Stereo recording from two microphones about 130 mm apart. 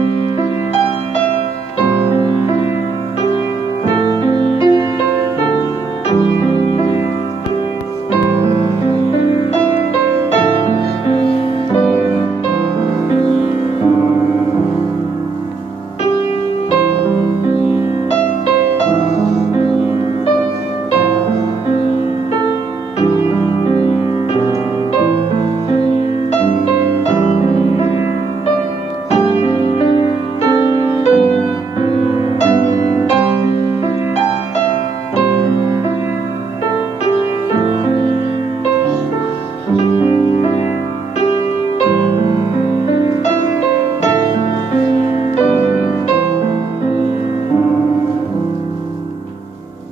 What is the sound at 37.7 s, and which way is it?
Music, 40° right (ahead or behind).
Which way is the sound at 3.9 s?
40° right (ahead or behind).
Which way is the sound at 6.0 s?
50° left (ahead or behind).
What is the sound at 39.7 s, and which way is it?
Music, 45° left (ahead or behind).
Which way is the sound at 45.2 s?
60° left (ahead or behind).